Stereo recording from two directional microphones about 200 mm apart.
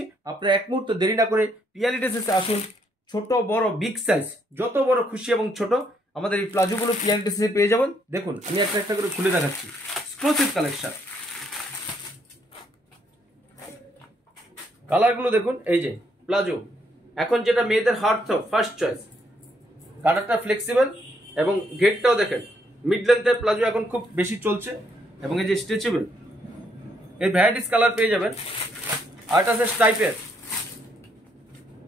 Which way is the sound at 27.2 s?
5° right (ahead or behind).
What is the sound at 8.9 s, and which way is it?
A man's voice, 20° right (ahead or behind).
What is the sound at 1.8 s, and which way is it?
Speech, 5° left (ahead or behind).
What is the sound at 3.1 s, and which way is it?
Speech, 15° left (ahead or behind).